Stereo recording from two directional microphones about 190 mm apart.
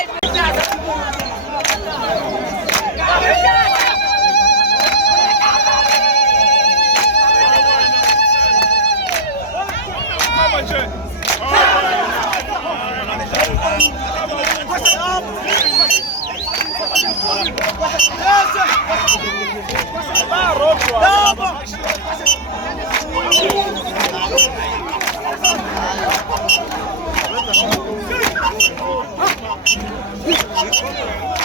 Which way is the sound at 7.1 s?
65° left (ahead or behind).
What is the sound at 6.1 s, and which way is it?
Music, 35° left (ahead or behind).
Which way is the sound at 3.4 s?
60° left (ahead or behind).